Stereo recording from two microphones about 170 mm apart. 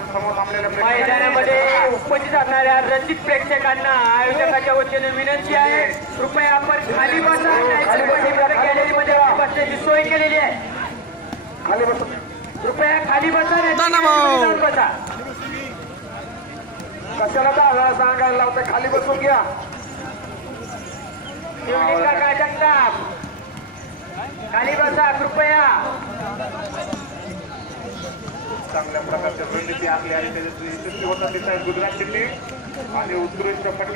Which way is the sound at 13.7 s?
10° left (ahead or behind).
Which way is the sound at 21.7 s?
65° left (ahead or behind).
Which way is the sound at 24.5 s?
60° left (ahead or behind).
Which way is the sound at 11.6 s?
65° left (ahead or behind).